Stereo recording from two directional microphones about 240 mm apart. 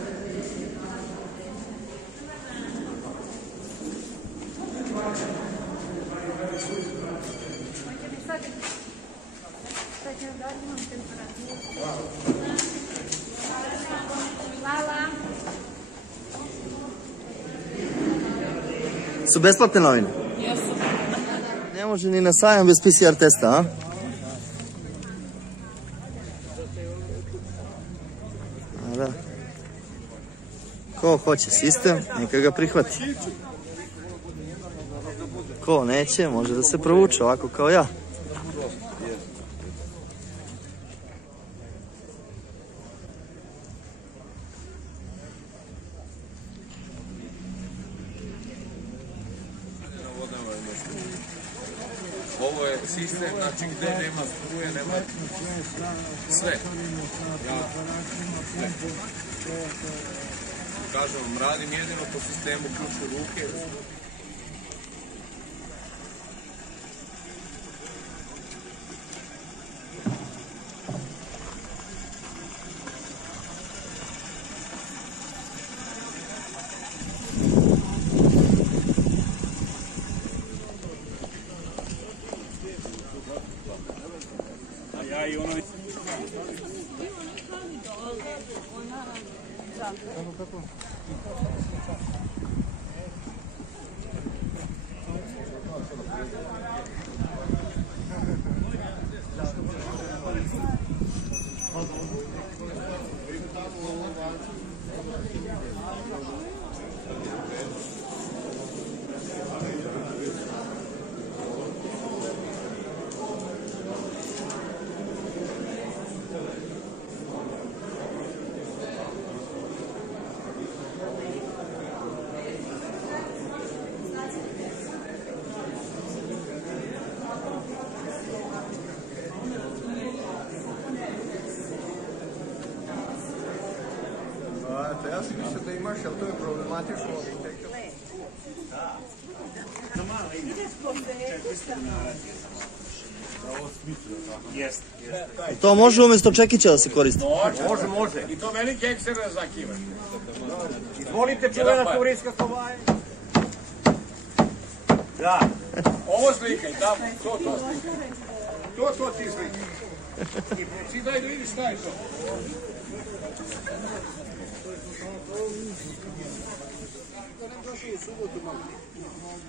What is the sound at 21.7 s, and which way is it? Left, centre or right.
Speech, centre.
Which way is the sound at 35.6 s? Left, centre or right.
Centre.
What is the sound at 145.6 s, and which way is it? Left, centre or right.
Speech, left.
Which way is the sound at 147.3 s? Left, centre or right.
Centre.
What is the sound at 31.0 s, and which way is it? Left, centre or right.
A man's voice, centre.